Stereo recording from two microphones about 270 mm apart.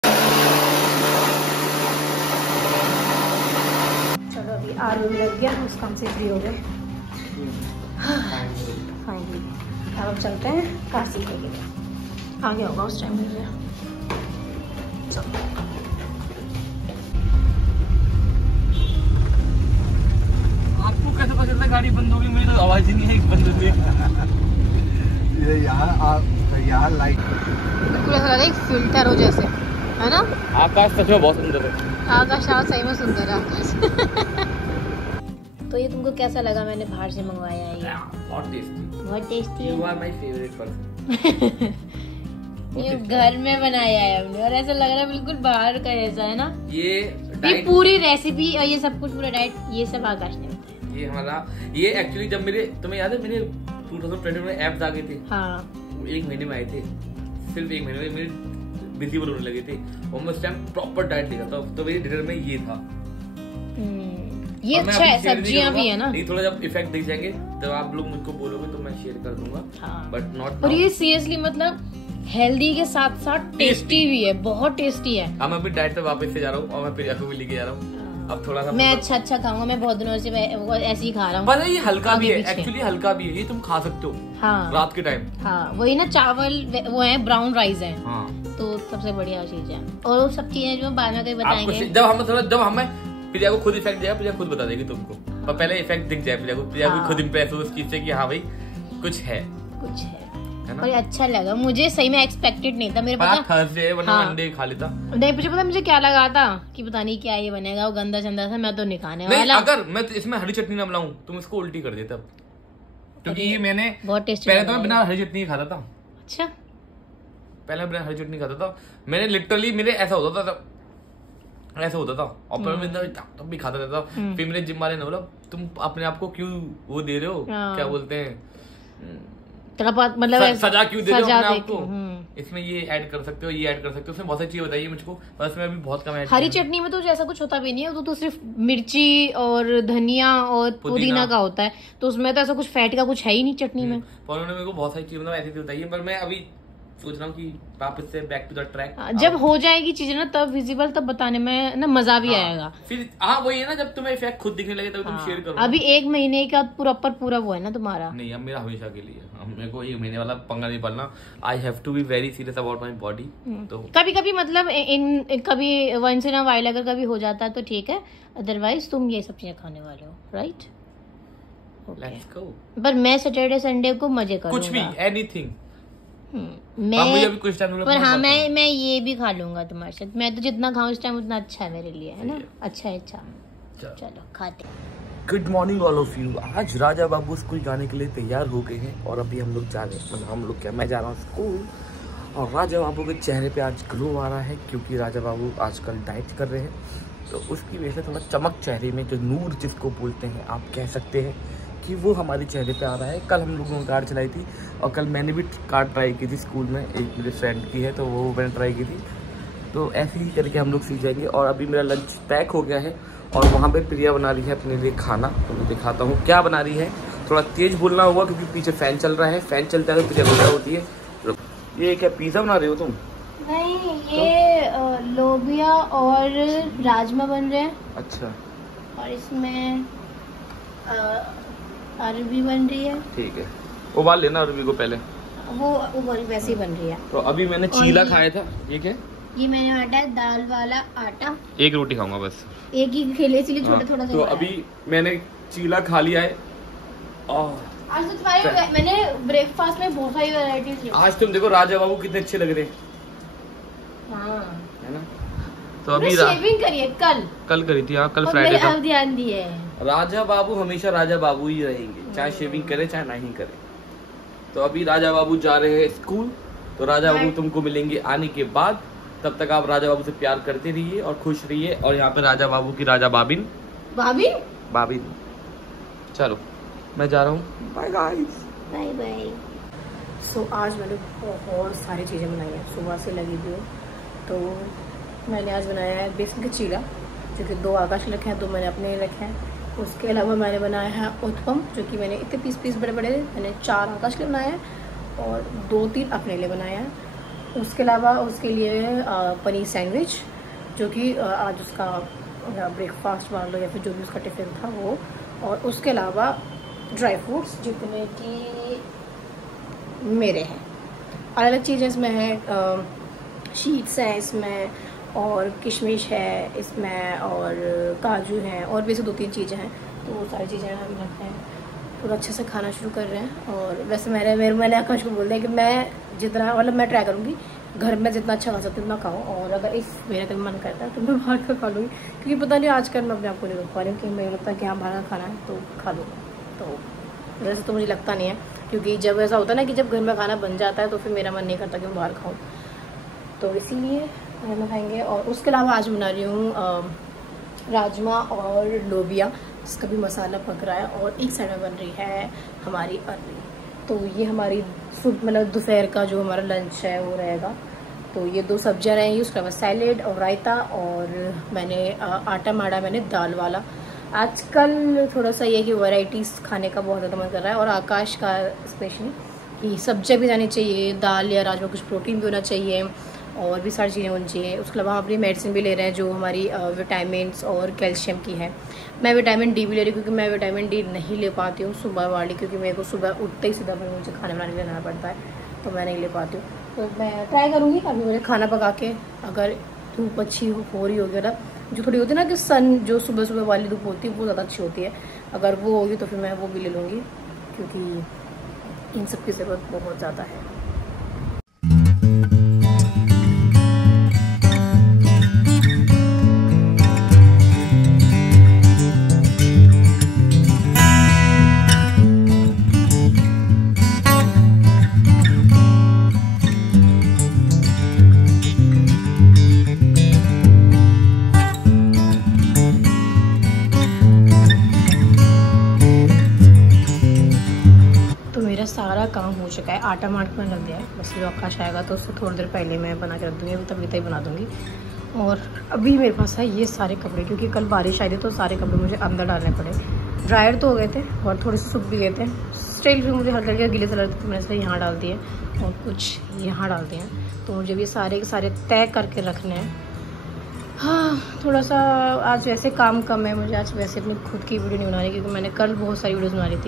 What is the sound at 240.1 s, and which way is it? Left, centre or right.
A woman's voice, right.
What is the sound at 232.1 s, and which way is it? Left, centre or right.
A woman's voice, centre.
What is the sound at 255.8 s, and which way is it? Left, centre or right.
A woman's voice, centre.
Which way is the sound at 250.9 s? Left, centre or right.
Left.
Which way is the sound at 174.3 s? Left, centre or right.
Centre.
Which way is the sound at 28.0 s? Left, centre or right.
Centre.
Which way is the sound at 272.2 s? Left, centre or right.
Centre.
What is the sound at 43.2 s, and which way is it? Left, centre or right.
Speech, centre.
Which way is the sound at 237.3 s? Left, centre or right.
Left.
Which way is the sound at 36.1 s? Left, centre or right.
Centre.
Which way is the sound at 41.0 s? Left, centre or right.
Centre.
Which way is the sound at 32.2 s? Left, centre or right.
Centre.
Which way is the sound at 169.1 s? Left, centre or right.
Centre.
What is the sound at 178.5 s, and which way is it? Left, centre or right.
A man's voice, centre.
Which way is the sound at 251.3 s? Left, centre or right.
Centre.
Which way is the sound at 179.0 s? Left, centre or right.
Centre.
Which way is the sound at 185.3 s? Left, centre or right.
Centre.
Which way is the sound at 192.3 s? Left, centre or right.
Centre.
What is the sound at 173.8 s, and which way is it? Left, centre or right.
A man's voice, centre.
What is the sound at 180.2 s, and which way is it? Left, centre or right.
A man's voice, centre.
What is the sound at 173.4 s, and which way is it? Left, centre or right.
Speech, centre.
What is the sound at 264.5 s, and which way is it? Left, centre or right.
A woman's voice, centre.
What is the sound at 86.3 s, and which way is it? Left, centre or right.
Speech, centre.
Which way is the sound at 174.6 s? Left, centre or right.
Centre.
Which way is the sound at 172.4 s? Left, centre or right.
Centre.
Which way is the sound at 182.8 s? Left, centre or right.
Left.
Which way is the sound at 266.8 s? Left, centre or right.
Centre.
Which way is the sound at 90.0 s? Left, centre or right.
Centre.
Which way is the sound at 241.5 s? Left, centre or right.
Centre.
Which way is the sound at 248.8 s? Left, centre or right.
Centre.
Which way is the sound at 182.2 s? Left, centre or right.
Centre.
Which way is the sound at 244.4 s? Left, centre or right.
Centre.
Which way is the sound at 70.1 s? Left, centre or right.
Centre.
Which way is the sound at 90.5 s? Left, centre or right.
Centre.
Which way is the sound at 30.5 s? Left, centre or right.
Left.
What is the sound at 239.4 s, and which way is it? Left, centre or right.
A woman's voice, right.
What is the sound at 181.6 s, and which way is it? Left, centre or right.
A woman's voice, centre.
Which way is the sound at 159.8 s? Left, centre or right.
Centre.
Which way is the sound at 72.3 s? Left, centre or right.
Centre.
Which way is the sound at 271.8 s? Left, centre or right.
Left.